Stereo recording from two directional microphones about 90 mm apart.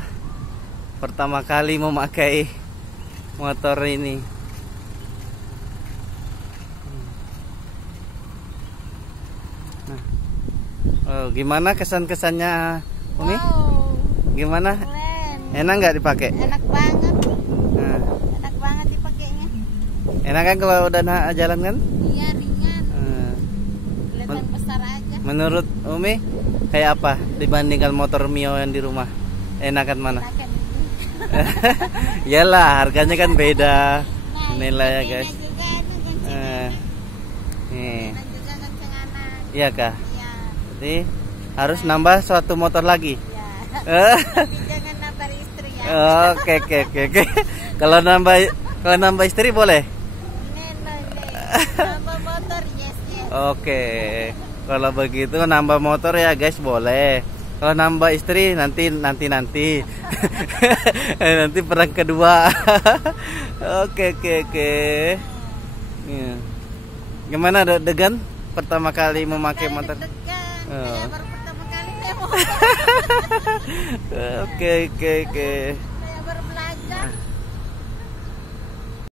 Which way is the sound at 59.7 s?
5° right (ahead or behind).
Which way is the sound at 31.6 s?
25° right (ahead or behind).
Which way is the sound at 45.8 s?
30° right (ahead or behind).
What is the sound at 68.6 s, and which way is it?
A man's voice, 20° right (ahead or behind).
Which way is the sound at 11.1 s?
30° right (ahead or behind).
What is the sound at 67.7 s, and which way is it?
A man's voice, 30° right (ahead or behind).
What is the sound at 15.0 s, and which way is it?
Music, 20° right (ahead or behind).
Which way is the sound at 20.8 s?
25° right (ahead or behind).